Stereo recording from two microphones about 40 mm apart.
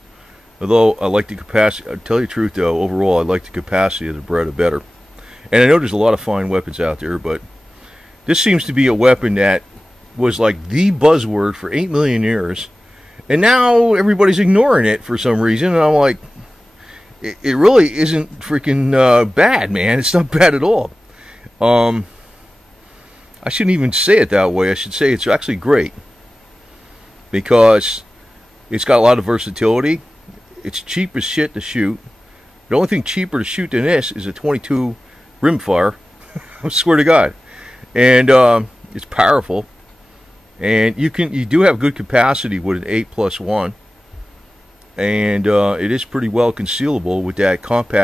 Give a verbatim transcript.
Although I like the capacity, I'll tell you the truth though, overall I like the capacity of the Beretta better. And I know there's a lot of fine weapons out there, but this seems to be a weapon that was like the buzzword for eight million years. And now everybody's ignoring it for some reason. And I'm like, it, it really isn't freaking uh, bad, man. It's not bad at all. Um, I shouldn't even say it that way. I should say it's actually great. Because it's got a lot of versatility. It's cheap as shit to shoot. The only thing cheaper to shoot than this is a twenty-two rimfire. I swear to God. And um, it's powerful. And you can you do have good capacity with an eight plus one. And uh, it is pretty well concealable with that compact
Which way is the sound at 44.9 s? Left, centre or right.
Centre.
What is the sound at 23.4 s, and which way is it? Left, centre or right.
Speech, right.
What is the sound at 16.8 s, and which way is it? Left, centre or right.
Speech, centre.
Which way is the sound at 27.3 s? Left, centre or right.
Right.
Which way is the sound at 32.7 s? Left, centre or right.
Right.